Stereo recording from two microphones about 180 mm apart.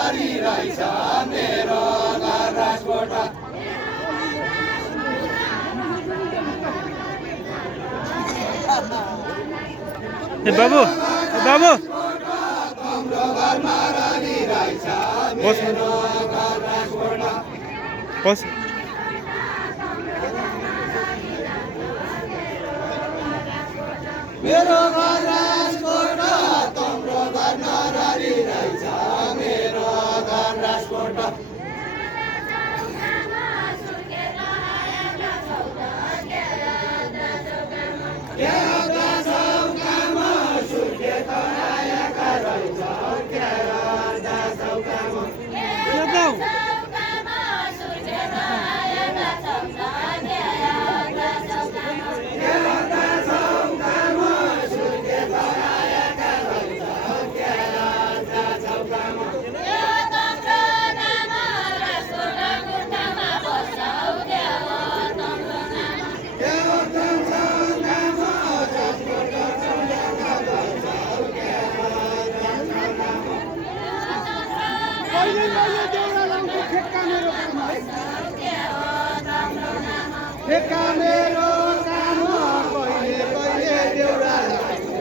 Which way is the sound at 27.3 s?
20° left (ahead or behind).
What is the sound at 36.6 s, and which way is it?
Child singing, 55° right (ahead or behind).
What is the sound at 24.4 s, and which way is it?
Chant, 10° left (ahead or behind).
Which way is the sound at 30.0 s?
20° left (ahead or behind).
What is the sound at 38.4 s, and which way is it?
Choir, 55° left (ahead or behind).